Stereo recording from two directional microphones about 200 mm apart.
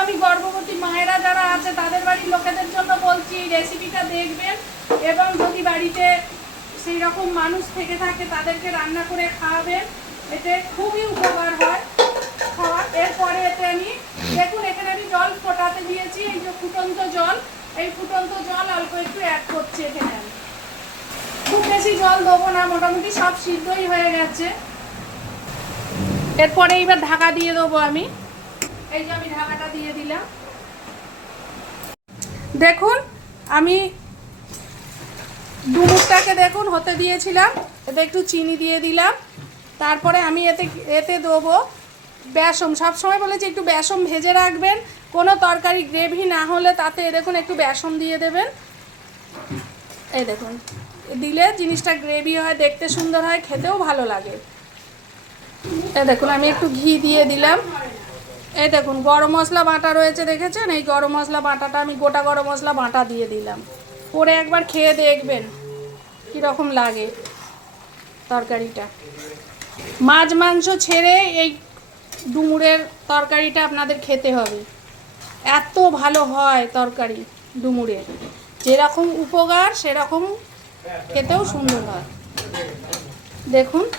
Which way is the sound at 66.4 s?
20° right (ahead or behind).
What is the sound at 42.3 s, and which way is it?
A woman's voice, 15° right (ahead or behind).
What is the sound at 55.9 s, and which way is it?
A woman's voice, 15° right (ahead or behind).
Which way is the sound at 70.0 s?
20° right (ahead or behind).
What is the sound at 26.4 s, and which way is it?
A woman's voice, centre (ahead or behind).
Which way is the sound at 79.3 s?
20° right (ahead or behind).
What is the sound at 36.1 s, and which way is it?
A woman's voice, 10° right (ahead or behind).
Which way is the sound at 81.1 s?
20° right (ahead or behind).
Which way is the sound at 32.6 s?
10° right (ahead or behind).